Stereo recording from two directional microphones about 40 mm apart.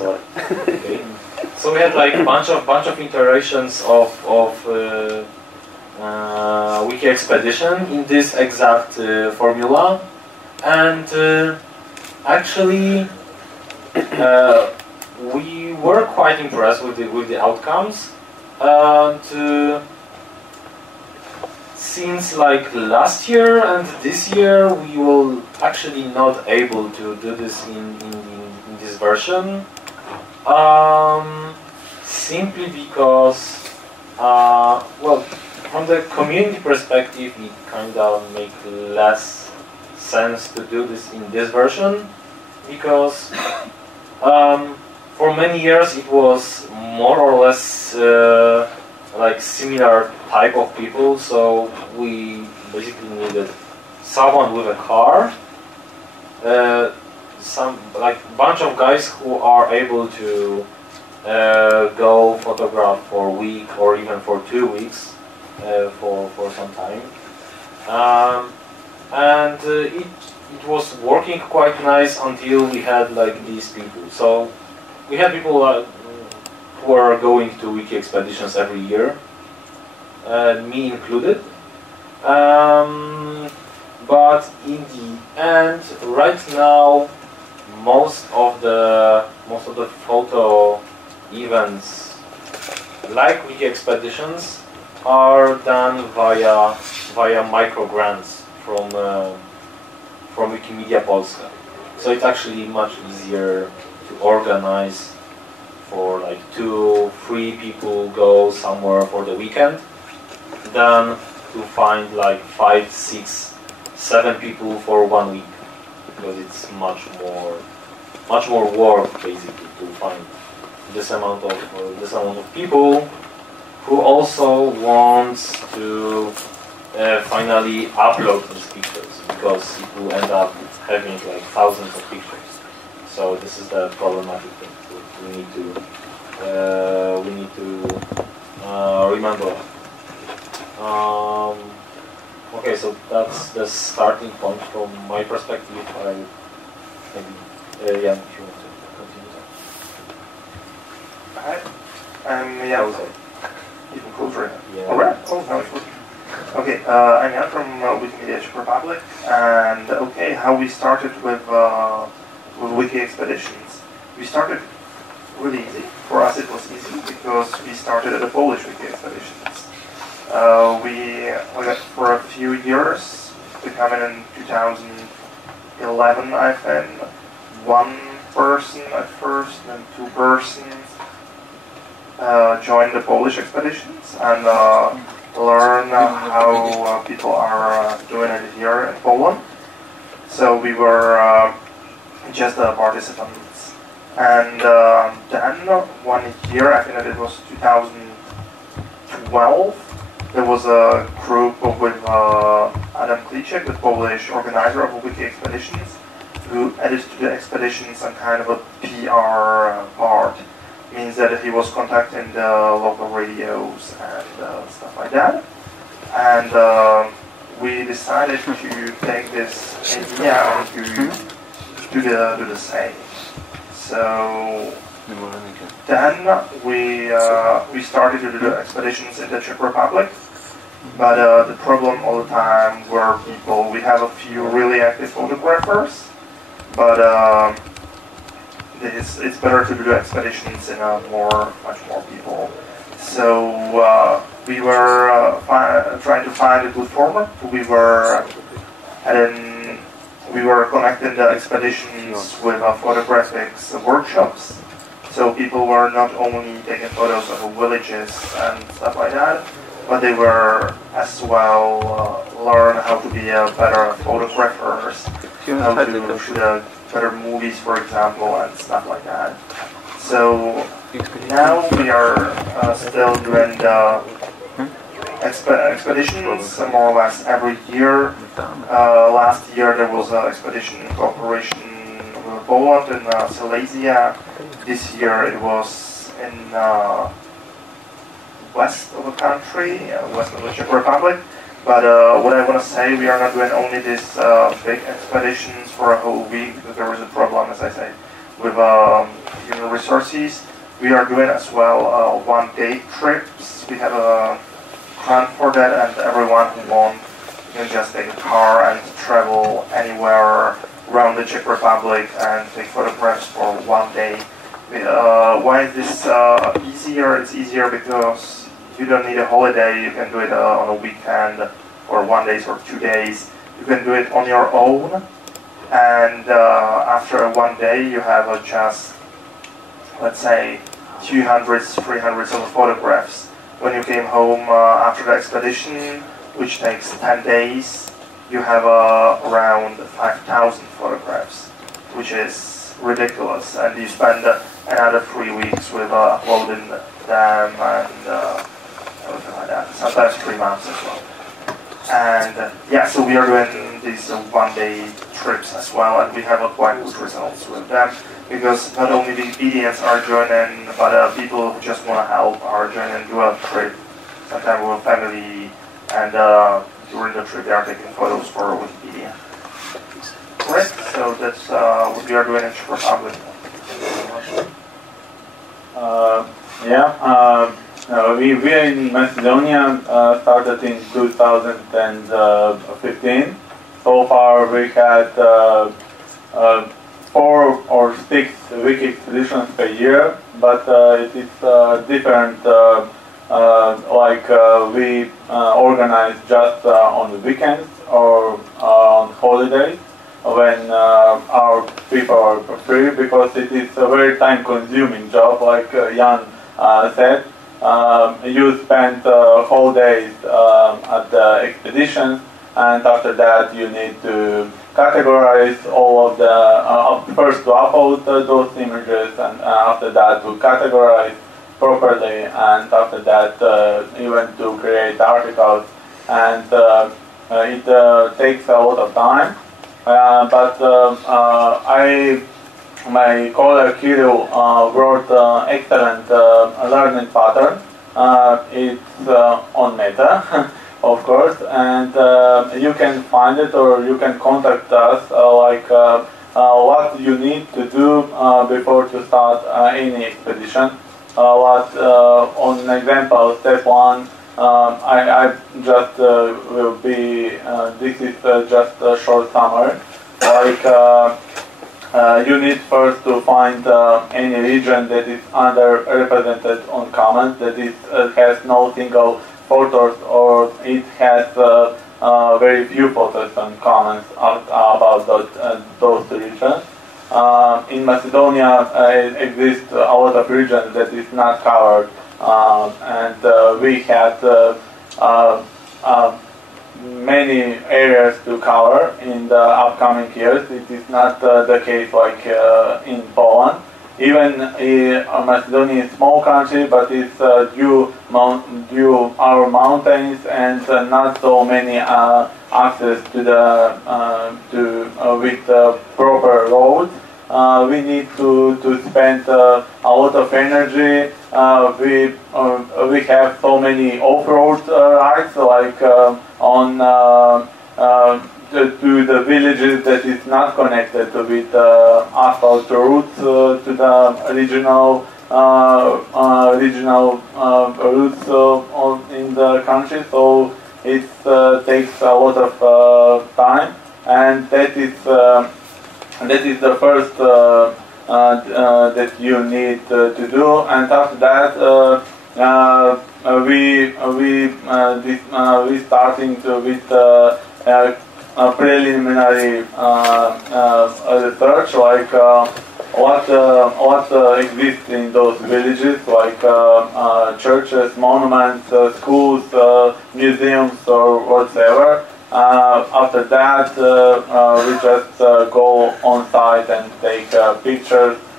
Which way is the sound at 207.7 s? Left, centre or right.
Centre.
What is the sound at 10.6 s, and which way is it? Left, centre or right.
Speech, right.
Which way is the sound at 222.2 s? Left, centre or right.
Centre.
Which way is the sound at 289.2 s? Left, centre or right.
Centre.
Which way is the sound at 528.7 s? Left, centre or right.
Right.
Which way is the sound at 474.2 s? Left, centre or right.
Right.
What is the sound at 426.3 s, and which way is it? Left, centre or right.
Speech, centre.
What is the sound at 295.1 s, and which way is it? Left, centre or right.
Speech, right.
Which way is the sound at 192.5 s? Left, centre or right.
Centre.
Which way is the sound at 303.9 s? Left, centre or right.
Right.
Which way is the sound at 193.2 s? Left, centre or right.
Right.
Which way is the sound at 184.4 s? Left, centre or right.
Right.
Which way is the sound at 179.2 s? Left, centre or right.
Centre.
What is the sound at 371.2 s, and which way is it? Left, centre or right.
Speech, centre.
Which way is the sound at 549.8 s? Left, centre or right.
Right.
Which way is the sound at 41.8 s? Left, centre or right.
Centre.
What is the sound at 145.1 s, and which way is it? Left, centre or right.
A man's voice, right.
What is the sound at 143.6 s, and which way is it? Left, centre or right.
Speech, centre.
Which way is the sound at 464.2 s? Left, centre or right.
Centre.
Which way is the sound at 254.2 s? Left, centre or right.
Right.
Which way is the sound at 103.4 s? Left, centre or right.
Centre.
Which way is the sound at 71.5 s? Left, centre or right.
Centre.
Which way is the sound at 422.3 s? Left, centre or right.
Right.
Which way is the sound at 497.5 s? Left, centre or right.
Centre.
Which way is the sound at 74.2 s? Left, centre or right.
Right.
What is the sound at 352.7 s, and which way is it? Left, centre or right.
Speech, centre.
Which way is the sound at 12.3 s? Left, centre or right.
Right.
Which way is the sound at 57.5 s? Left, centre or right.
Right.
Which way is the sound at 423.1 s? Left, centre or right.
Centre.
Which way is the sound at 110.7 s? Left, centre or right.
Centre.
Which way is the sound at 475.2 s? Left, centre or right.
Centre.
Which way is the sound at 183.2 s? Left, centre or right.
Centre.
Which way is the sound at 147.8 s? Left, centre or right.
Right.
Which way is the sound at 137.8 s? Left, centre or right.
Right.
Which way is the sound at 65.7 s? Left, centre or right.
Centre.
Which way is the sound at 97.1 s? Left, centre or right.
Centre.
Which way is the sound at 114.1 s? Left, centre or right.
Centre.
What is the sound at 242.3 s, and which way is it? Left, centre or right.
Speech, right.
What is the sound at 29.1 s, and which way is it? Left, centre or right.
Speech, right.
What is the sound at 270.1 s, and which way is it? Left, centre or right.
Speech, centre.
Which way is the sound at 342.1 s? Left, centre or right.
Centre.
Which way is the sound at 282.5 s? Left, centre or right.
Right.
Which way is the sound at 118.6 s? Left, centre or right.
Centre.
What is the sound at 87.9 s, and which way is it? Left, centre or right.
Speech, right.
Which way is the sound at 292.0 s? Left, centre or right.
Centre.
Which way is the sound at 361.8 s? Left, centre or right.
Centre.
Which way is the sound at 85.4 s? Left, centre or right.
Centre.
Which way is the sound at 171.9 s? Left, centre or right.
Centre.